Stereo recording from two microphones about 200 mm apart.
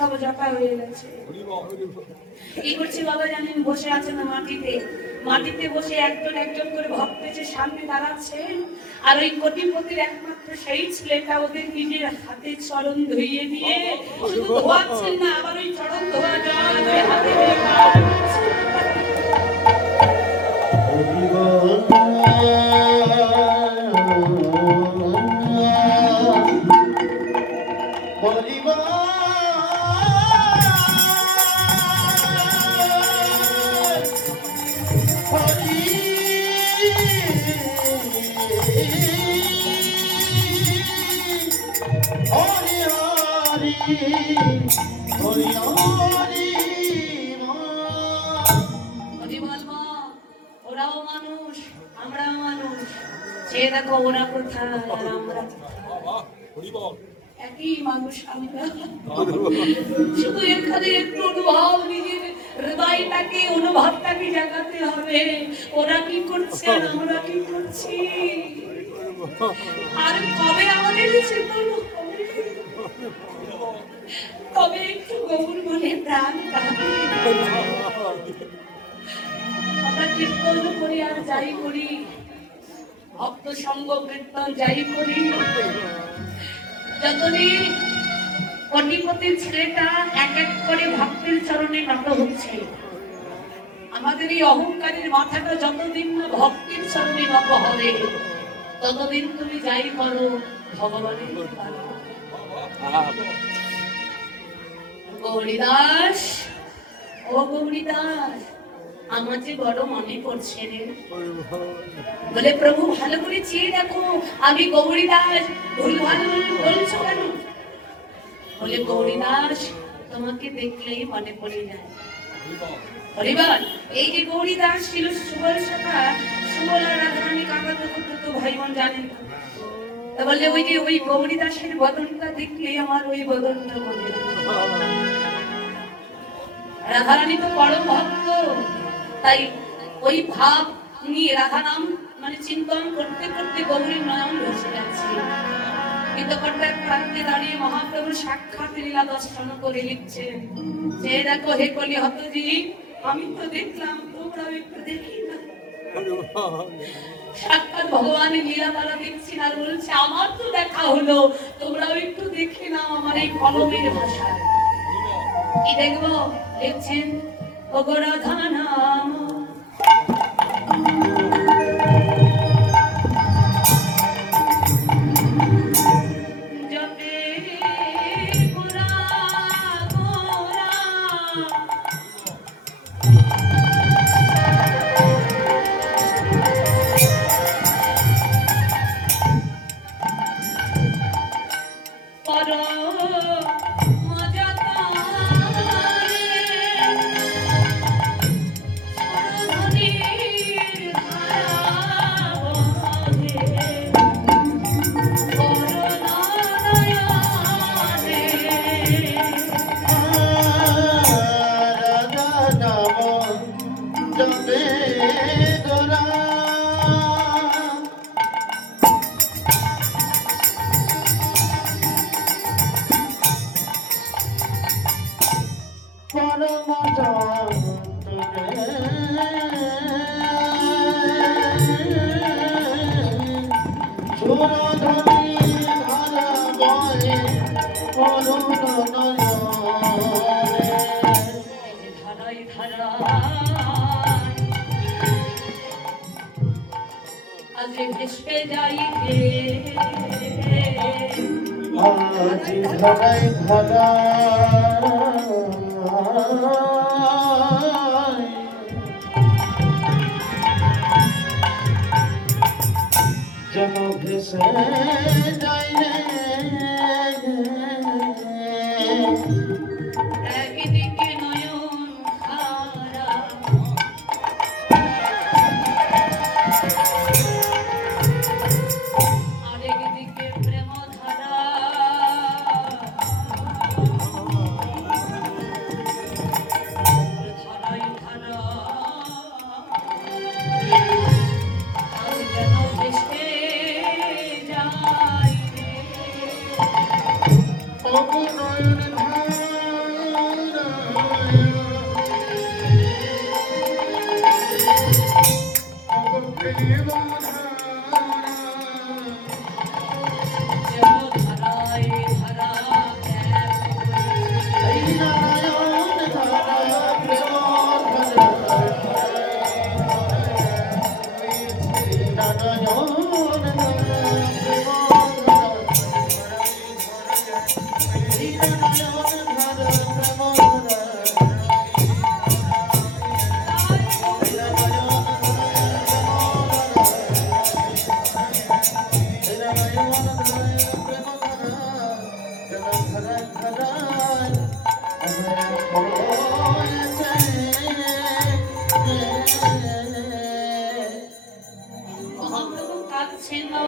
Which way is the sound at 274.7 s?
45° left (ahead or behind).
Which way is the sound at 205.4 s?
45° left (ahead or behind).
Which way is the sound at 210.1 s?
45° left (ahead or behind).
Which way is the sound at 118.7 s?
50° left (ahead or behind).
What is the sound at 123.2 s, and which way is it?
A woman's voice, 50° left (ahead or behind).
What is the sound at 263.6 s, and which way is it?
Music, 45° left (ahead or behind).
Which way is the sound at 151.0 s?
50° left (ahead or behind).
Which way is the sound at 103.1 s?
50° left (ahead or behind).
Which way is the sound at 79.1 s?
50° left (ahead or behind).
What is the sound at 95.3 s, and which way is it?
Speech, 50° left (ahead or behind).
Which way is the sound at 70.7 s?
50° left (ahead or behind).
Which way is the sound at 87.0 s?
45° left (ahead or behind).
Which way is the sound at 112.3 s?
50° left (ahead or behind).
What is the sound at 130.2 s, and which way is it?
A woman's voice, 45° left (ahead or behind).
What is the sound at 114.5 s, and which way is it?
Speech, 45° left (ahead or behind).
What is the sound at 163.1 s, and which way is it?
Speech, 45° left (ahead or behind).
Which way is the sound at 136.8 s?
50° left (ahead or behind).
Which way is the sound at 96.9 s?
50° left (ahead or behind).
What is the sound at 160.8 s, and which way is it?
Speech, 45° left (ahead or behind).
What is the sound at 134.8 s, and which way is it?
Music, 45° left (ahead or behind).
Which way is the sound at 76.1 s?
50° left (ahead or behind).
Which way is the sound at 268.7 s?
50° left (ahead or behind).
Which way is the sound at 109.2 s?
45° left (ahead or behind).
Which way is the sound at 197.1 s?
45° left (ahead or behind).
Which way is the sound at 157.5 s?
50° left (ahead or behind).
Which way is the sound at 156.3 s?
25° left (ahead or behind).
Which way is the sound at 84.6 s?
50° left (ahead or behind).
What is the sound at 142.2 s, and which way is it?
Speech, 45° left (ahead or behind).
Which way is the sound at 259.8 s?
45° left (ahead or behind).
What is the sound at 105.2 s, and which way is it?
Speech, 50° left (ahead or behind).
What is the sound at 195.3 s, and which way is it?
Music, 45° left (ahead or behind).